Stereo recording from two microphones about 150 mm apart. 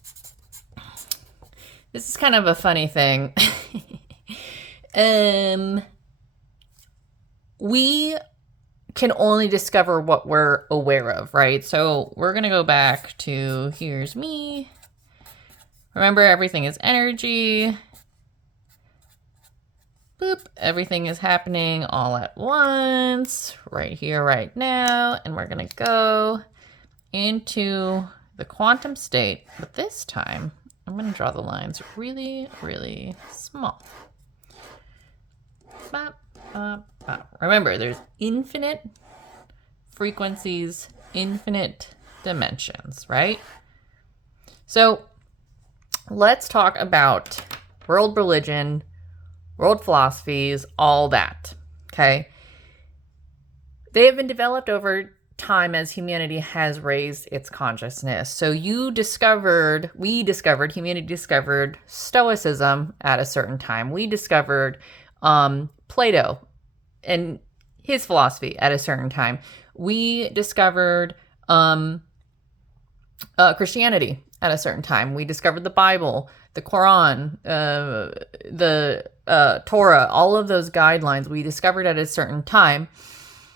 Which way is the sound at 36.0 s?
45° right (ahead or behind).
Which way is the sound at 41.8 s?
30° right (ahead or behind).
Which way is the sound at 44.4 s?
35° right (ahead or behind).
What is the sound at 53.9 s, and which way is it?
Speech, 15° right (ahead or behind).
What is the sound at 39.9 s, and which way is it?
Speech, 35° right (ahead or behind).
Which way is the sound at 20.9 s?
30° right (ahead or behind).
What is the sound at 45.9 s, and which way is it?
Speech, 20° right (ahead or behind).